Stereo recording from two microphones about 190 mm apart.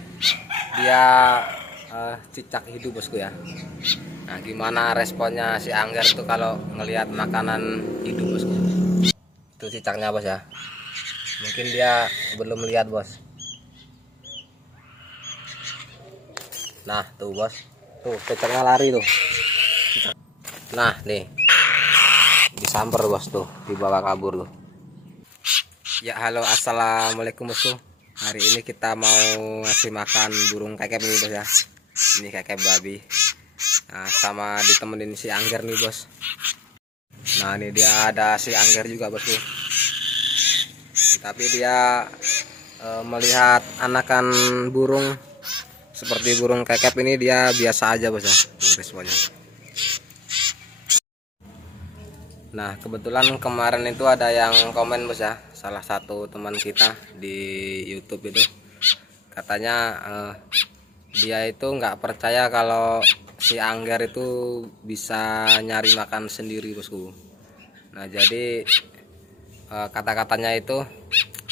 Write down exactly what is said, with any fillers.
dia uh, cicak hidup bosku ya. Nah, gimana responnya si Angger tuh kalau ngelihat makanan hidup bosku? Itu cicaknya bos ya. Mungkin dia belum lihat bos. Nah tuh bos, tuh cicaknya lari tuh. Nah nih, disamper bos tuh, dibawa kabur tuh. Ya halo, assalamualaikum bosku. Hari ini kita mau ngasih makan burung kekep nih bos ya. Ini kekep babi. Nah, sama ditemenin si Angger nih bos. Nah ini dia ada si Angger juga bosku. Tapi dia e, melihat anakan burung seperti burung kekep ini dia biasa aja bos ya. Tuh responnya. Nah kebetulan kemarin itu ada yang komen bos ya, salah satu teman kita di YouTube itu katanya e, dia itu nggak percaya kalau si Angger itu bisa nyari makan sendiri bosku. Nah jadi e, kata-katanya itu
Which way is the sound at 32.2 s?
5° right (ahead or behind).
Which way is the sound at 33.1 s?
15° right (ahead or behind).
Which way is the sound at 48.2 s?
30° right (ahead or behind).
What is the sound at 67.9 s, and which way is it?
Speech, centre (ahead or behind).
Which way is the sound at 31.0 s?
20° right (ahead or behind).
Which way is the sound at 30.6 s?
Centre (ahead or behind).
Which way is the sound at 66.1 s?
Centre (ahead or behind).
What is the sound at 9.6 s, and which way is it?
Speech, centre (ahead or behind).